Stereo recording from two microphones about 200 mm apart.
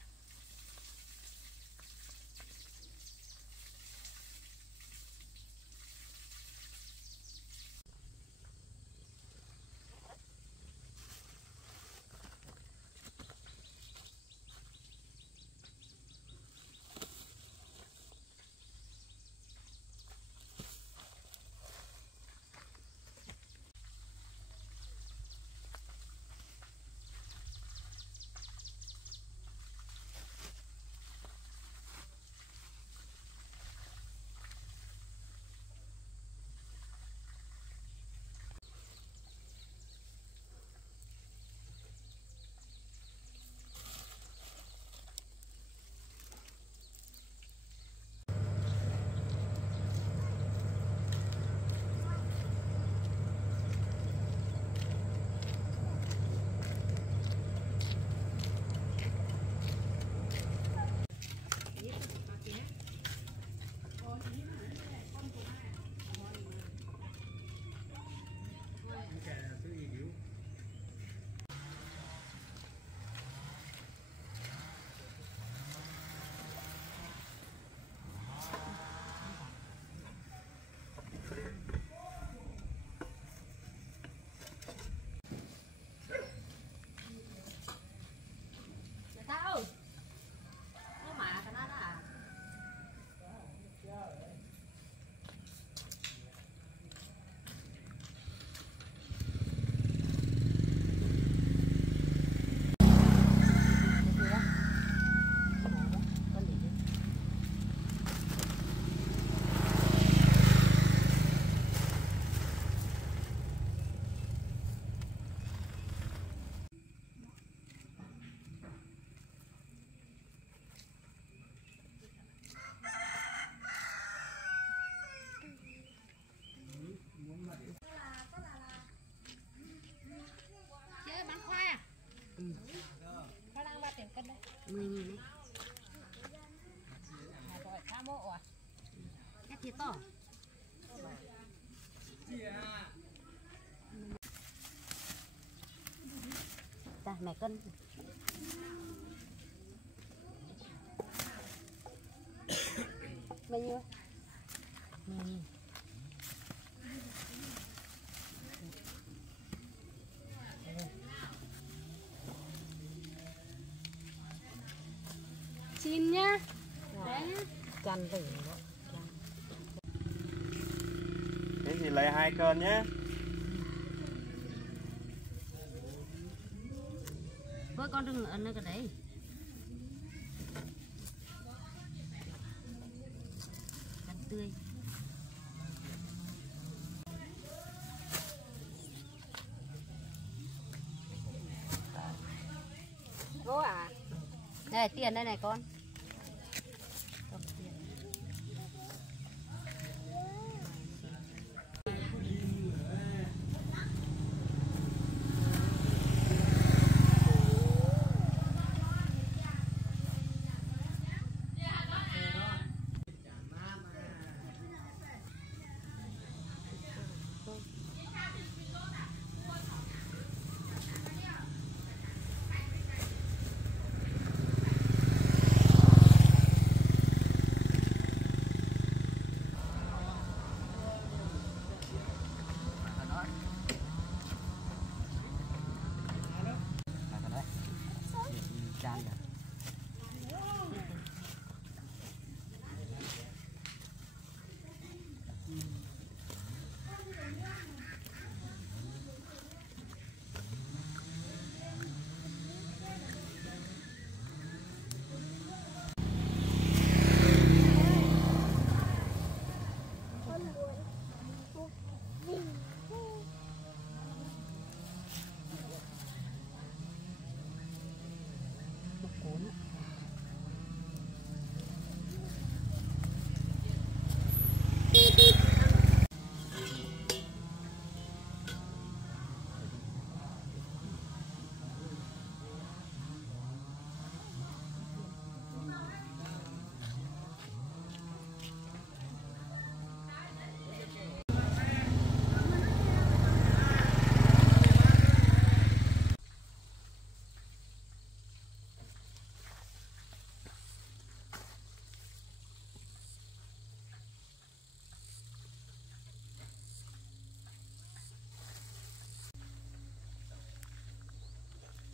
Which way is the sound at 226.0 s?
35° left (ahead or behind).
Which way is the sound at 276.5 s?
Centre (ahead or behind).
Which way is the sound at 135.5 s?
25° right (ahead or behind).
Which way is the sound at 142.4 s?
50° right (ahead or behind).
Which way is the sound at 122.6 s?
60° left (ahead or behind).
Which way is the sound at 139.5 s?
5° left (ahead or behind).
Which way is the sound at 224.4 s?
65° right (ahead or behind).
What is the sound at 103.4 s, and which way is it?
Chicken, 60° left (ahead or behind).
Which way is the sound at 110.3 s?
65° right (ahead or behind).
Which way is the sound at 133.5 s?
35° right (ahead or behind).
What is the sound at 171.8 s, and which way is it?
Speech, 15° right (ahead or behind).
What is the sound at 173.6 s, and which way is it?
Vehicle, 60° right (ahead or behind).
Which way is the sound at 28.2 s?
5° right (ahead or behind).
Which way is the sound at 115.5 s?
Centre (ahead or behind).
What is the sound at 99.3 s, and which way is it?
Vehicle, 65° right (ahead or behind).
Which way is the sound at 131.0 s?
40° right (ahead or behind).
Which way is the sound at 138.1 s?
25° right (ahead or behind).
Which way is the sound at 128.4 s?
50° right (ahead or behind).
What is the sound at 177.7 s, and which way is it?
Speech, 5° right (ahead or behind).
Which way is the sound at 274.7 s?
40° right (ahead or behind).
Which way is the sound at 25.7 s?
20° left (ahead or behind).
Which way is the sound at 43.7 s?
30° right (ahead or behind).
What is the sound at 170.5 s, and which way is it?
Vehicle, 60° right (ahead or behind).